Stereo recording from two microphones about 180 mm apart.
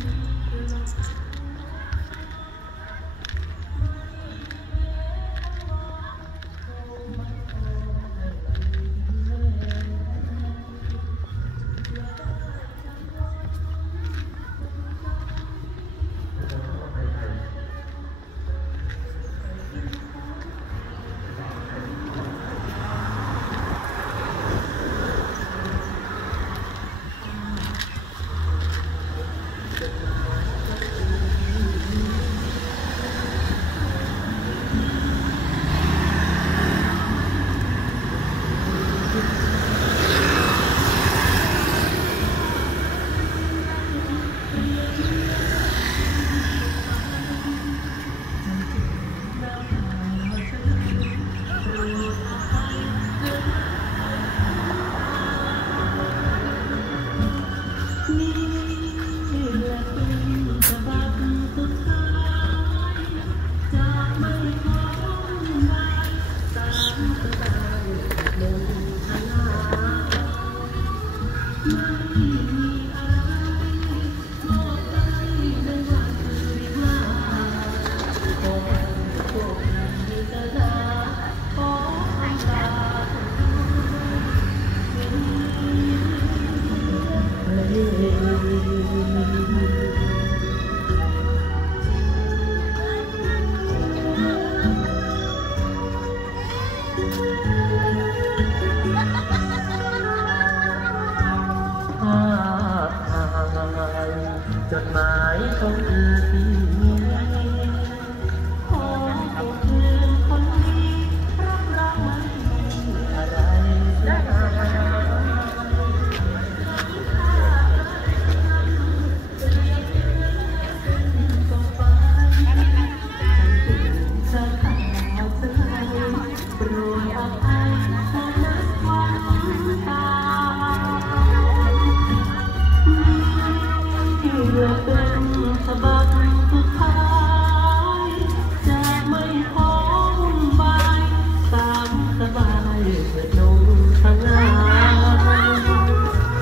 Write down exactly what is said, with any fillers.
จดหมายของเธอที่มีขอให้เธอคนนี้รับรองไม่มีอะไรได้เป็นฉบับสุดท้ายจะไม่ขอวุ่นวายตามสบายเถิดลงทาง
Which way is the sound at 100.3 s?
10° right (ahead or behind).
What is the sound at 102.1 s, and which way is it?
Music, 20° right (ahead or behind).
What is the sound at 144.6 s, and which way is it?
Music, 25° right (ahead or behind).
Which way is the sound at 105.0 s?
10° right (ahead or behind).